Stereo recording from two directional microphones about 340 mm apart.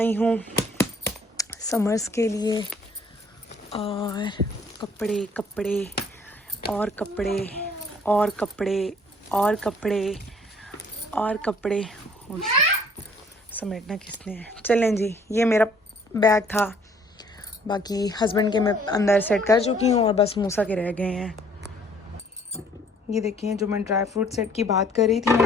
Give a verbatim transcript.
आई हूँ समर्स के लिए और कपड़े कपड़े और कपड़े और कपड़े और कपड़े और कपड़े समेटना किसने है। चलें जी, ये मेरा बैग था, बाकी हस्बैंड के मैं अंदर सेट कर चुकी हूँ और बस मूसा के रह गए हैं। ये देखिए जो मैं ड्राई फ्रूट सेट की बात कर रही थी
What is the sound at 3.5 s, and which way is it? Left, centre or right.
Speech, centre.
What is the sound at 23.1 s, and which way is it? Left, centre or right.
Speech, centre.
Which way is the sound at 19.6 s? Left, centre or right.
Centre.